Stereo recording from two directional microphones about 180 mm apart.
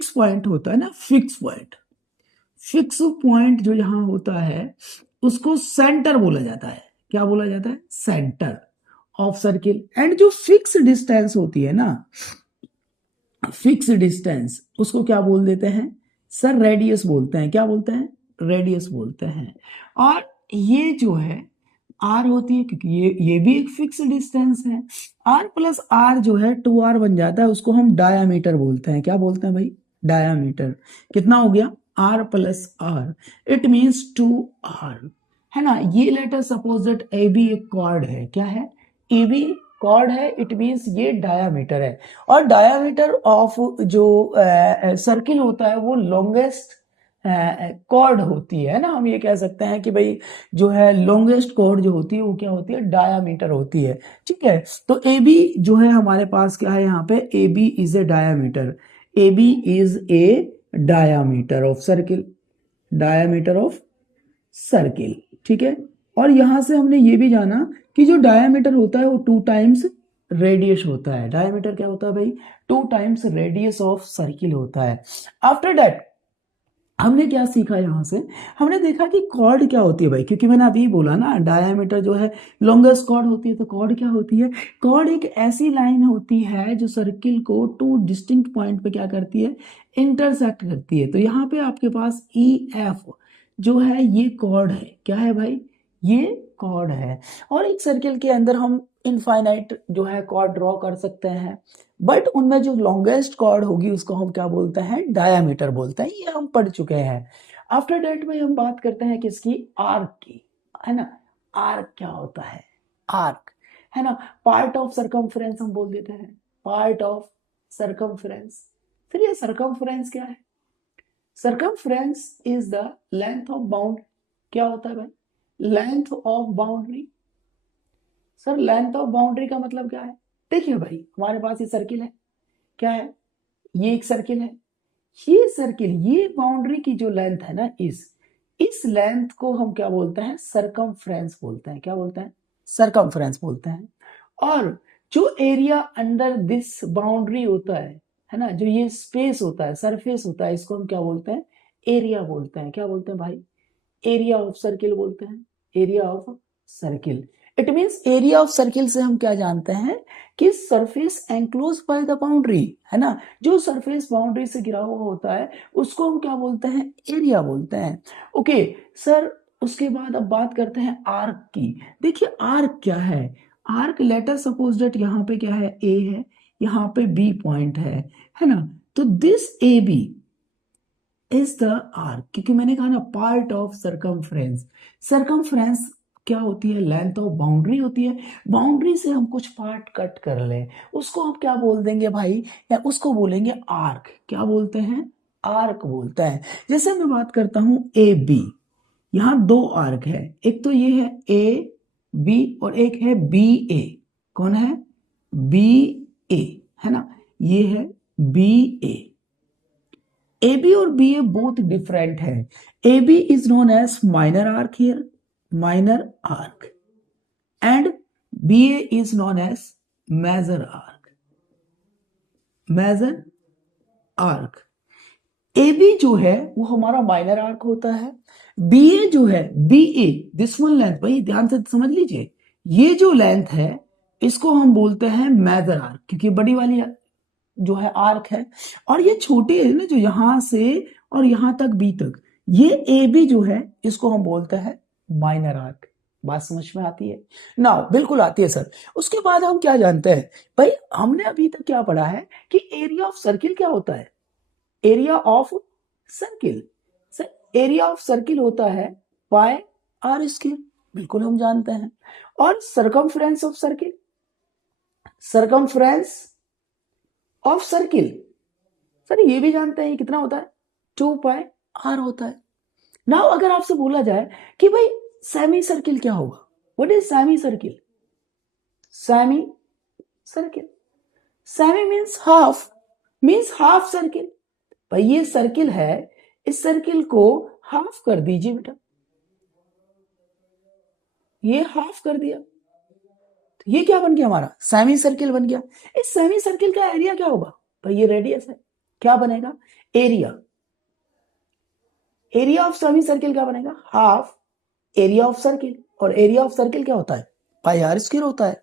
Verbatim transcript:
Fix point होता है ना, फिक्स पॉइंट, फिक्स पॉइंट जो यहां होता है उसको सेंटर बोला जाता है। क्या बोला जाता है? Centre of circle. एंड जो फिक्स डिस्टेंस होती है ना, फिक्स डिस्टेंस, उसको क्या बोल देते हैं सर? रेडियस बोलते हैं। क्या बोलते हैं? रेडियस बोलते हैं। और ये जो है आर होती है, क्योंकि ये ये भी एक फिक्स डिस्टेंस है। आर प्लस आर जो है टू आर बन जाता है, उसको हम डायामीटर बोलते हैं। क्या बोलते हैं भाई? डायामीटर। कितना हो गया? Are plus are, it means to are, है ना। ये letter suppose that A B एक कॉर्ड है। क्या है? ए बी कॉर्ड है, इट मीन्स ये डायामीटर है। और डायामीटर ऑफ जो सर्किल uh, होता है वो लॉन्गेस्ट कॉर्ड होती है ना। हम ये कह सकते हैं कि भाई जो है लॉन्गेस्ट कॉर्ड जो होती है वो क्या होती है? डायामीटर होती है। ठीक है, तो ए बी जो है हमारे पास क्या है यहाँ पे? A B is a diameter. A B is a diameter of circle, diameter of circle. ठीक है, और यहां से हमने ये भी जाना कि जो डायामीटर होता है वो टू टाइम्स रेडियस होता है। डायामीटर क्या होता है भाई? Two times radius of circle होता है। आफ्टर दैट हमने क्या सीखा यहां से? हमने देखा कि कॉर्ड क्या होती है भाई, क्योंकि मैंने अभी बोला ना डायामीटर जो है लॉन्गेस्ट कॉर्ड होती है। तो कॉर्ड क्या होती है? कॉर्ड एक ऐसी लाइन होती है जो सर्किल को टू डिस्टिंक्ट पॉइंट पे क्या करती है? इंटरसेक्ट करती है। तो यहाँ पे आपके पास ई एफ जो है ये कॉर्ड है। क्या है भाई? ये कॉर्ड है। और एक सर्किल के अंदर हम इनफाइनाइट जो है कॉर्ड ड्रॉ कर सकते हैं, बट उनमें जो लॉन्गेस्ट कॉर्ड होगी उसको हम क्या बोलते हैं? डायामीटर बोलते हैं। ये हम पढ़ चुके हैं। आफ्टर दैट में हम बात करते हैं किसकी? आर्क की, है ना। आर्क क्या होता है? आर्क, है ना, पार्ट ऑफ सर्कमफ्रेंस हम बोल देते हैं, पार्ट ऑफ सर्कमफ्रेंस। फिर ये सर्कमफ्रेंस क्या है? Circumference is the length of boundary. क्या होता है भाई? Length of boundary. Sir length of boundary का मतलब क्या है? देखिए भाई हमारे पास ये सर्किल है। क्या है? ये एक सर्किल है। ये सर्किल, ये बाउंड्री की जो लेंथ है ना, इस इस लेंथ को हम क्या बोलते हैं? सर्कमफ्रेंस बोलते हैं। क्या बोलते हैं? सर्कमफ्रेंस बोलते हैं। और जो एरिया अंडर दिस बाउंड्री होता है, है ना, जो ये स्पेस होता है, सरफेस होता है, इसको हम क्या बोलते हैं? एरिया बोलते हैं। क्या बोलते हैं भाई? एरिया ऑफ सर्किल बोलते हैं। Area of circle. It means area of circle से हम क्या जानते हैं कि surface enclose by the boundary, है ना, जो सरफेस बाउंड्री से घिरा हुआ होता है उसको हम क्या बोलते हैं, एरिया बोलते हैं। ओके सर, उसके बाद अब बात करते हैं आर्क की। देखिए आर्क क्या है, आर्क लेटर सपोज दैट यहाँ पे क्या है, ए है, यहाँ पे बी पॉइंट है, है ना, तो this A B is the arc, क्योंकि मैंने कहा ना पार्ट ऑफ सरकमफ्रेंस। सरकमफ्रेंस क्या होती है, लेंथ ऑफ बाउंड्री होती है। बाउंड्री से हम कुछ पार्ट कट कर लें, उसको हम क्या बोल देंगे भाई, या उसको बोलेंगे आर्क। क्या बोलते हैं, आर्क बोलते हैं। जैसे मैं बात करता हूं ए बी, यहां दो आर्क है, एक तो ये है ए बी और एक है बी ए। कौन है, बी ए, है ना, ये है बी ए। ए बी और बी ए बोथ डिफरेंट है। A B is known as minor arc here, minor arc, and B A is known as major arc. Major arc. A B जो है वो हमारा minor arc होता है। B A जो है, B A this one length, भाई ध्यान से समझ लीजिए, ये जो लेंथ है इसको हम बोलते हैं major arc, क्योंकि बड़ी वाली जो है आर्क है, और ये छोटे है ना जो यहां से और यहां तक B तक, ये A B जो है इसको हम बोलते हैं माइनर आर्क। बात समझ में आती है ना? बिल्कुल आती है सर। उसके बाद हम क्या जानते हैं भाई, हमने अभी तक क्या पढ़ा है कि एरिया ऑफ सर्किल क्या होता है, area of circle, sir area of circle होता है पाई आर स्क्वायर, बिल्कुल हम जानते हैं। और circumference of circle, circumference of circle sir ये भी जानते हैं कितना होता है, टू पाई आर होता है। नाउ अगर आपसे बोला जाए कि भाई सेमी सर्किल क्या होगा, what is semi circle, semi circle, semi means half, means half circle. भाई ये सर्किल है, इस सर्किल को हाफ कर दीजिए बेटा, ये हाफ कर दिया तो ये क्या बन गया हमारा, सेमी सर्किल बन गया। इस सेमी सर्किल का एरिया क्या होगा, भाई ये रेडियस है, क्या बनेगा, area, area of semi circle क्या बनेगा, हाफ एरिया ऑफ सर्किल, और एरिया ऑफ सर्किल क्या होता है, पाई आर स्क्वायर होता है।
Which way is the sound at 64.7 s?
45° right (ahead or behind).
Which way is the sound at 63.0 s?
40° right (ahead or behind).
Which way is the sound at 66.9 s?
60° right (ahead or behind).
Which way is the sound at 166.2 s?
35° right (ahead or behind).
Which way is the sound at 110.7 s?
35° right (ahead or behind).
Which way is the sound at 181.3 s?
35° right (ahead or behind).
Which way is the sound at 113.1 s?
20° right (ahead or behind).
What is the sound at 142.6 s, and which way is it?
A woman's voice, 20° right (ahead or behind).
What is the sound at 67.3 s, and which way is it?
Speech, 70° right (ahead or behind).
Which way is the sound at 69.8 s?
35° right (ahead or behind).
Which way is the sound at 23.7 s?
40° right (ahead or behind).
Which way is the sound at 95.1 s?
40° right (ahead or behind).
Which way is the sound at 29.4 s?
65° right (ahead or behind).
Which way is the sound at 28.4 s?
50° right (ahead or behind).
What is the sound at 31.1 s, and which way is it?
Speech, 35° right (ahead or behind).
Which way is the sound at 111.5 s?
35° right (ahead or behind).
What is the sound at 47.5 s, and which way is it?
Speech, 35° right (ahead or behind).